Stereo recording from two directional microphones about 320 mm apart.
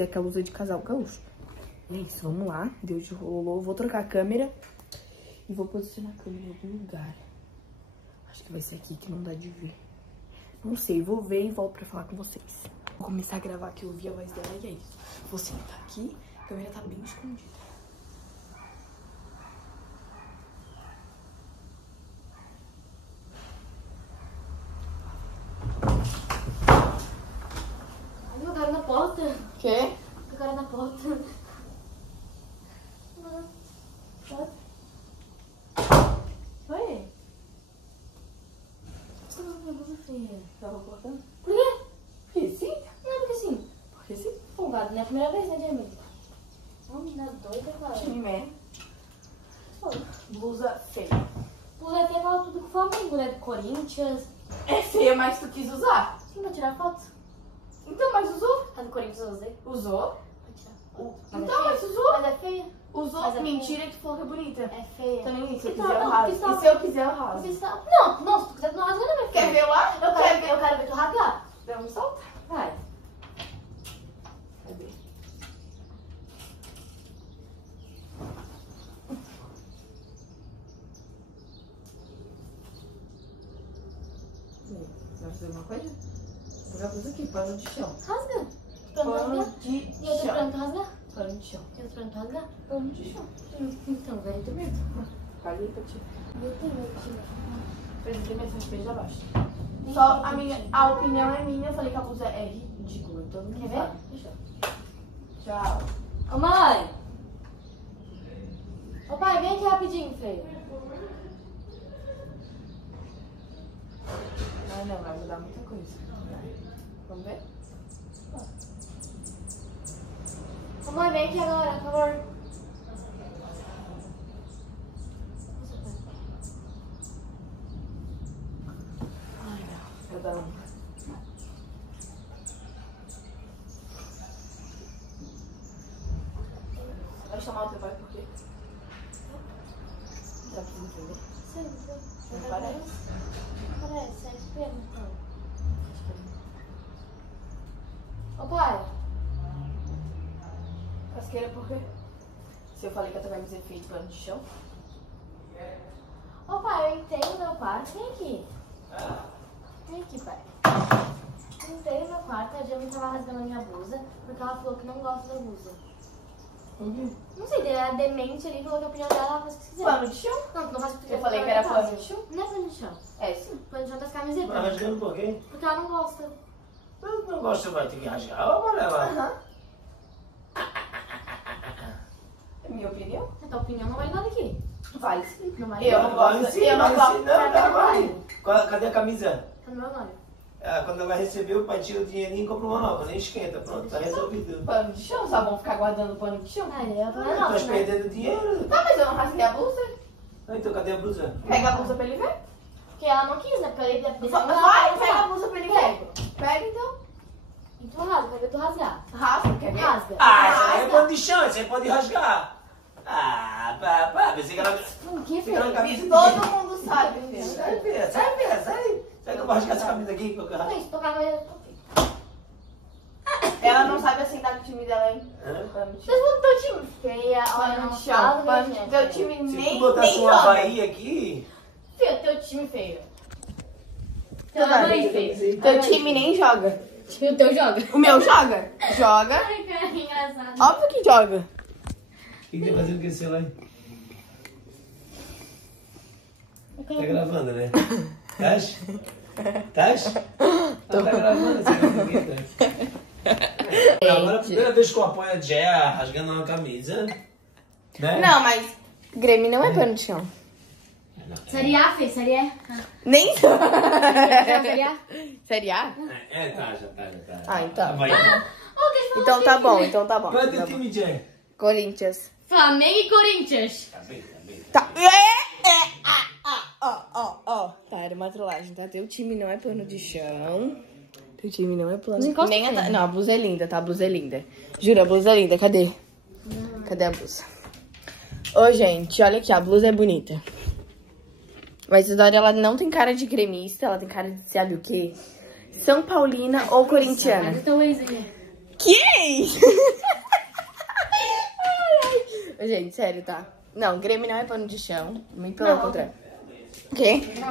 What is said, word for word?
É que a blusa de casal gaúcho. É isso, vamos lá. Deu de rolou. Vou trocar a câmera e vou posicionar a câmera em algum lugar. Acho que vai ser aqui que não dá de ver. Não sei, vou ver e volto pra falar com vocês. Vou começar a gravar que eu ouvi a voz dela e é isso. Vou sentar aqui, a câmera tá bem escondida. Ai, o cara na porta. Quê? O cara na porta. Oi? Você tá com blusa feia? Tava cortando? Por quê? Porque sim? Não, porque sim. Porque sim? Folgado, não é a primeira vez, né, Jamie? Não, menina doida, cara. Timé. Blusa feia. Blusa feia fala tudo com o Flamengo, né? Do Corinthians. É feia, mas tu quis usar? Sim, pra tirar foto. Então, mas usou? A do Corinthians eu usei. Usou? Pra tirar foto. Mas então, é mas usou? Mas é feia. Usou? Mas é mentira feia. Que tu falou que é bonita. É feia. Então nem isso, se eu quiser eu rasgo. E se eu quiser eu rasgo? Não, não, se tu quiser tu não rasga, não é feia. Quer ver lá? Eu quero, eu quero ver tu rasgar. Então solta. Vai. Cadê? Vai fazer alguma coisa? Vou pegar a blusa aqui, pano de chão. Rasga. Pano de chão. E eu tô esperando tu rasgar? Pano de chão. Eu tô esperando tu rasgar? Pano de chão. Então, velho, tô medo. Paguei pra ti. Eu tenho medo de tirar. Apresentei mensagem de beijo abaixo. Só a minha, a opinião é minha, eu falei que a blusa é ridícula. Todo mundo quer ver? Deixa eu. Tchau. Ô mãe! Ô pai, vem aqui rapidinho, Freio. Não, não, vai mudar muita coisa. Vamos ver? Ô mãe, vem aqui agora, por favor. Ai, não. Cada um. Vai chamar o teu pai por quê? Já precisa entender? Sim, sim. Não parece? Não parece, é espelho então. Ô pai! Casqueira por quê? Se eu falei que a tua camisa é feia de pano de chão? Ô pai, eu entendo meu quarto. Vem aqui. Vem aqui, pai. Eu entrei no meu quarto, a Jamie tava rasgando a minha blusa porque ela falou que não gosta da blusa. Uhum. Não sei, a demente ali falou que a opinião dela faz o que quiser. Pano de chão? Não, tu não faz o que quiser. Eu falei que era pano de chão? Não é pano de chão. É sim. Pano de chão das camisetas. Mas rasgando por quê? Porque ela não gosta. Eu não gosto, vai ter que rasgar ou vai levar? Aham. É minha opinião? A tua opinião não vale nada aqui. Vale sim. Não vale. Eu não gosto. Sim, eu não gosto. Não, vale. Cadê a camisa? Tá no meu armário. Ah, quando ela recebeu, o pai tira o dinheirinho e compra uma nova, nem esquenta, pronto, tá resolvido. Pano de chão, só vão ficar guardando pano de chão? Ah, eu não ah, tô perdendo dinheiro. Tá, mas eu não rasguei a blusa. Ah, então cadê a blusa? Pega a blusa pra ele ver. Porque ela não quis, né? Porque ele deve pensar. Vai, pega a blusa pra ele ver. Pega então. Então rasga, quer ver tu rasgar? Rasga, quer ver? Rasga. Ah, isso aí é pano de chão, isso aí pode rasgar. Ah, pá, pá, pensei que ela... O que, filho? Todo mundo sabe, filho. Sai, filha, sai, filha, sai. Será que eu vou rasgar essa camisa aqui? Não, isso, tocar a camisa. Ela não sabe assim dar o time dela, hein? Vocês vão ter o time. Porque a hora não sabe. Teu time nem joga. Se tu botasse uma Bahia aqui... Filho, teu time feio. Teu mãe feio. Teu time nem joga. O teu joga. O meu joga? Joga. Ai, cara, que engraçado. Óbvio que joga. O que tá fazendo com esse celular aí? Tá gravando, né? Tás? Tás? Tô. Tá gravando esse aqui, tá? Agora é a primeira vez que eu apoio a Jé rasgando uma camisa. Né? Não, mas Grêmio não é pano de chão. Série A, Fê? Série A? Ah. Nem só. Série A? Série A? É, tá, já tá, já tá. Ah, então. Ah, oh, então tá bom, então tá bom. Qual é teu time, Jé? Corinthians. Flamengo e Corinthians. Tá bem, tá bem. Tá. É, é, ah, ah, ó, ó, ó. Tá, era uma trollagem, tá? Teu time não é pano de chão. Teu time não é pano de chão. Nem a... Não, a blusa é linda, tá? A blusa é linda. Juro, a blusa é linda. Cadê? Não. Cadê a blusa? Ô, gente, olha aqui, a blusa é bonita. Mas a Isidora, ela não tem cara de gremista, ela tem cara de sabe o quê? São Paulina ou corintiana? Então, que? Gente, sério, tá? Não, Grêmio não é pano de chão. Muito pelo contrário. O quê?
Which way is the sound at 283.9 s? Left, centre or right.
Centre.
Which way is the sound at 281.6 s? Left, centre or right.
Centre.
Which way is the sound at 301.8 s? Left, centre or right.
Centre.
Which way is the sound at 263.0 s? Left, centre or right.
Centre.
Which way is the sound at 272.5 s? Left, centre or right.
Left.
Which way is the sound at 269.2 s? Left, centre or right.
Centre.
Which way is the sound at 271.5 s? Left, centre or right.
Centre.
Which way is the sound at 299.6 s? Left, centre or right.
Centre.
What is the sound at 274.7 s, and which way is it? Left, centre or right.
Speech, centre.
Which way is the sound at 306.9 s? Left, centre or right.
Centre.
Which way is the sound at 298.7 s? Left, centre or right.
Centre.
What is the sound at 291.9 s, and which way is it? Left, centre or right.
A woman's voice, centre.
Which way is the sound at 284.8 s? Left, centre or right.
Centre.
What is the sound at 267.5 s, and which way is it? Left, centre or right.
Speech, centre.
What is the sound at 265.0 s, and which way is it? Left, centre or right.
A woman's voice, centre.